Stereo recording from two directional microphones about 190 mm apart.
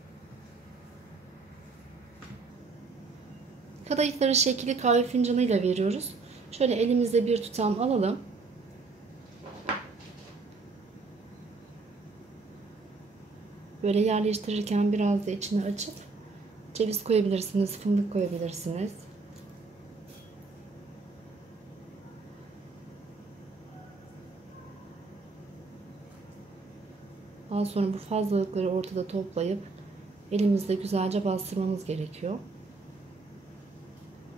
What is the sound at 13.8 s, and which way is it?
A woman's voice, 35° right (ahead or behind).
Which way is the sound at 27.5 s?
35° right (ahead or behind).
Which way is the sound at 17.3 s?
35° right (ahead or behind).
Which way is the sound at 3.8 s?
35° right (ahead or behind).